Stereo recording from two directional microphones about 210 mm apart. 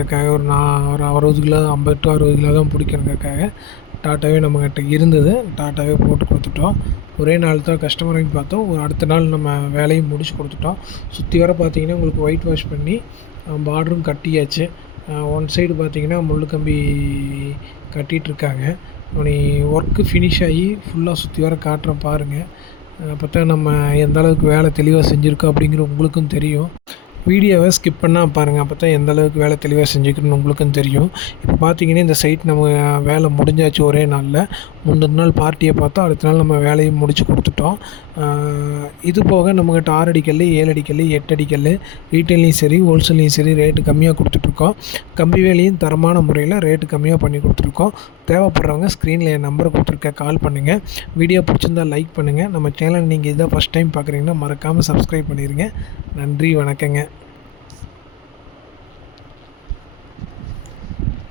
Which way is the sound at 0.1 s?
55° left (ahead or behind).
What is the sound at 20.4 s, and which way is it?
Speech, 45° left (ahead or behind).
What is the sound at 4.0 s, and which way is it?
A man's voice, 55° left (ahead or behind).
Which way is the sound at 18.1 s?
45° left (ahead or behind).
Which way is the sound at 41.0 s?
55° left (ahead or behind).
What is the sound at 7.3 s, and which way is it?
A man's voice, 50° left (ahead or behind).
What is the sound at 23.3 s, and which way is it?
Speech, 50° left (ahead or behind).